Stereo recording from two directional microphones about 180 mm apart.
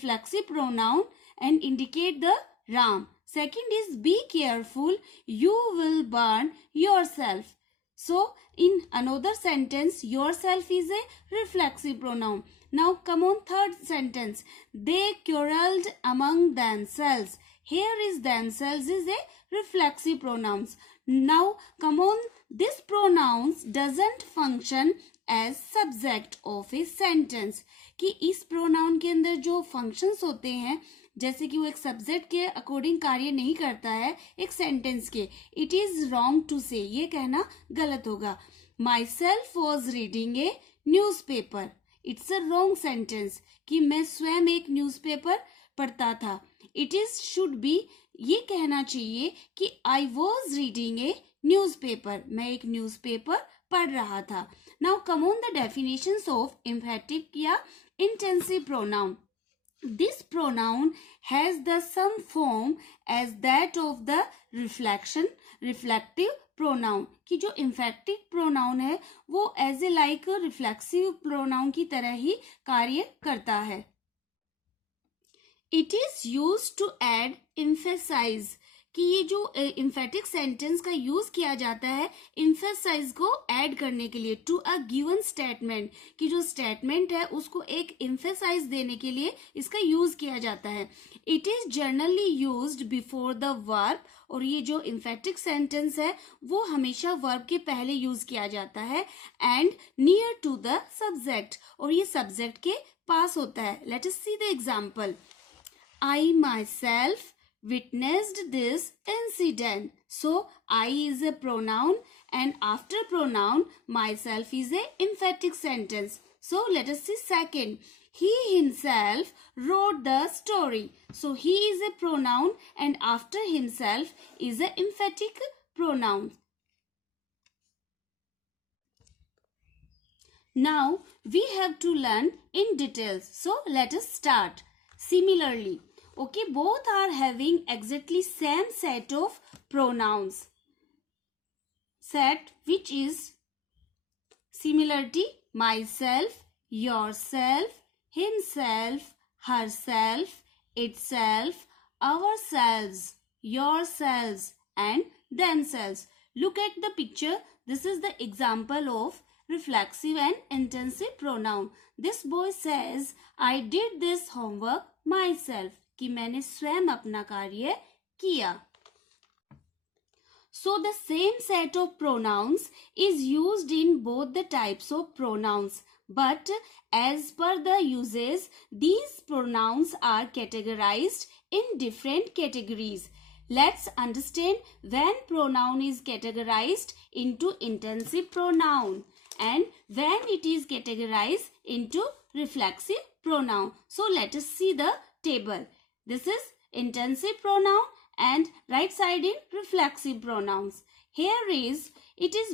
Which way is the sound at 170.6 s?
30° left (ahead or behind).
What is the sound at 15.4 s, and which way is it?
Speech, 40° left (ahead or behind).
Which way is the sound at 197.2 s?
35° left (ahead or behind).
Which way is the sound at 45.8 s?
30° left (ahead or behind).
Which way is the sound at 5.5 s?
30° left (ahead or behind).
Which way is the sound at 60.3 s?
40° left (ahead or behind).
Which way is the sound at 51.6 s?
40° left (ahead or behind).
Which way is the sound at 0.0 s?
35° left (ahead or behind).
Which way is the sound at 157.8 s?
30° left (ahead or behind).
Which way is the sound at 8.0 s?
25° left (ahead or behind).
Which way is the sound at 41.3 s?
40° left (ahead or behind).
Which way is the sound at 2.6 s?
35° left (ahead or behind).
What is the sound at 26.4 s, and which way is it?
A woman's voice, 25° left (ahead or behind).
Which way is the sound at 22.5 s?
35° left (ahead or behind).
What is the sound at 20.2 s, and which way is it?
Speech, 40° left (ahead or behind).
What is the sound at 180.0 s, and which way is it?
A woman's voice, 35° left (ahead or behind).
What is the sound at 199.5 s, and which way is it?
A woman's voice, 35° left (ahead or behind).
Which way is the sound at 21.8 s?
35° left (ahead or behind).